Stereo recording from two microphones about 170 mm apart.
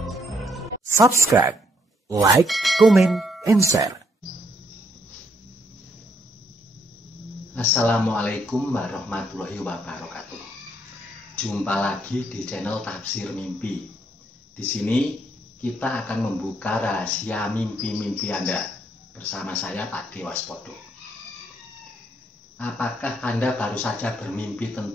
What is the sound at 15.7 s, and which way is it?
Speech, 10° left (ahead or behind).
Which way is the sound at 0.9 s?
15° right (ahead or behind).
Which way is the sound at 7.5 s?
10° left (ahead or behind).